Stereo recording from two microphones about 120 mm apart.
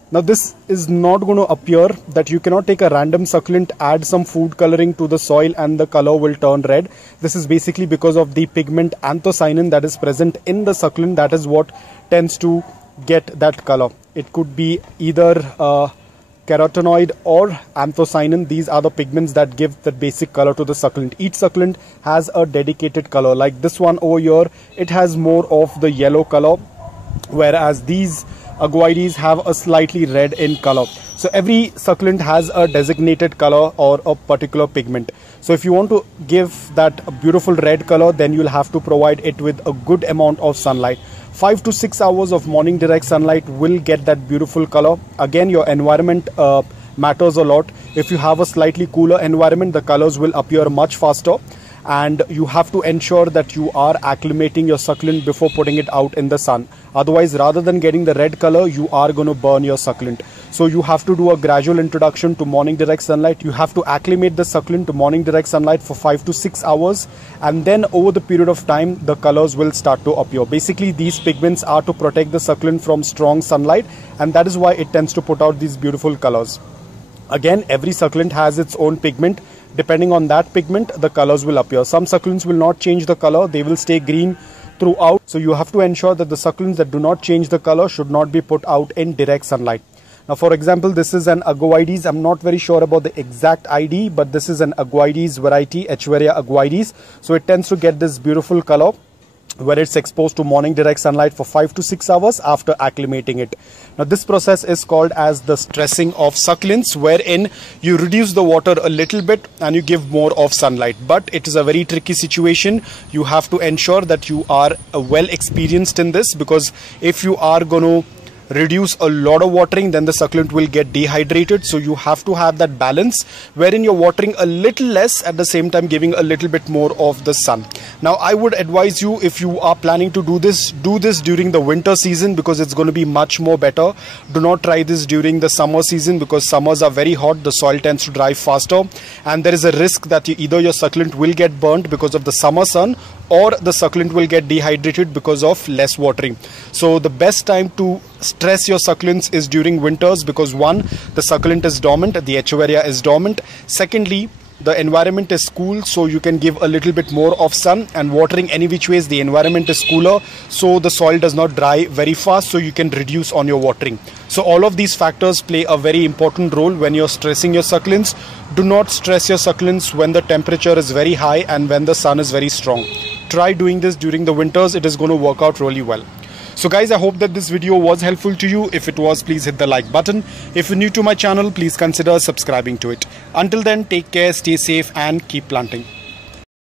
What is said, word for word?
Now this is not going to appear that you cannot take a random succulent, add some food coloring to the soil and the color will turn red. This is basically because of the pigment anthocyanin that is present in the succulent. That is what tends to get that color. It could be either uh, carotenoid or anthocyanin. These are the pigments that give the basic color to the succulent. Each succulent has a dedicated color. Like this one over here, it has more of the yellow color, whereas these aguides have a slightly red in color. So every succulent has a designated color or a particular pigment. So if you want to give that beautiful red color, then you'll have to provide it with a good amount of sunlight. Five to six hours of morning direct sunlight will get that beautiful color. Again, your environment uh, matters a lot. If you have a slightly cooler environment, the colors will appear much faster. And you have to ensure that you are acclimating your succulent before putting it out in the sun. Otherwise, rather than getting the red color, you are going to burn your succulent. So you have to do a gradual introduction to morning direct sunlight. You have to acclimate the succulent to morning direct sunlight for five to six hours. And then over the period of time, the colors will start to appear. Basically, these pigments are to protect the succulent from strong sunlight. And that is why it tends to put out these beautiful colors. Again, every succulent has its own pigment. Depending on that pigment, the colors will appear. Some succulents will not change the color. They will stay green throughout. So you have to ensure that the succulents that do not change the color should not be put out in direct sunlight. Now, for example, this is an aguides. I'm not very sure about the exact I D, but this is an aguides variety, Echeveria aguides. So it tends to get this beautiful color where it's exposed to morning direct sunlight for five to six hours after acclimating it. Now this process is called as the stressing of succulents, wherein you reduce the water a little bit and you give more of sunlight. But it is a very tricky situation. You have to ensure that you are well experienced in this, because if you are going to reduce a lot of watering, then the succulent will get dehydrated. So you have to have that balance wherein you're watering a little less, at the same time giving a little bit more of the sun. Now I would advise you, if you are planning to do this, do this during the winter season, because it's going to be much more better. Do not try this during the summer season, because summers are very hot, the soil tends to dry faster, and there is a risk that you, either your succulent will get burnt because of the summer sun, or the succulent will get dehydrated because of less watering. So the best time to stress your succulents is during winters, because one, the succulent is dormant, the Echeveria is dormant. Secondly, the environment is cool, so you can give a little bit more of sun, and watering any which ways, the environment is cooler, so the soil does not dry very fast, so you can reduce on your watering. So all of these factors play a very important role when you're stressing your succulents. Do not stress your succulents when the temperature is very high and when the sun is very strong. Try doing this during the winters. It is going to work out really well. So guys, I hope that this video was helpful to you. If it was, please hit the like button. If you're new to my channel, please consider subscribing to it. Until then, take care, stay safe and keep planting.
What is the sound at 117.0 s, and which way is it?
Speech, centre (ahead or behind).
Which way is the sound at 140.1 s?
Centre (ahead or behind).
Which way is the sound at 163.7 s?
Centre (ahead or behind).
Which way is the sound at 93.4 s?
10° left (ahead or behind).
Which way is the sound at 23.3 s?
10° left (ahead or behind).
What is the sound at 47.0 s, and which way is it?
Speech, 10° left (ahead or behind).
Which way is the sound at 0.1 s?
15° left (ahead or behind).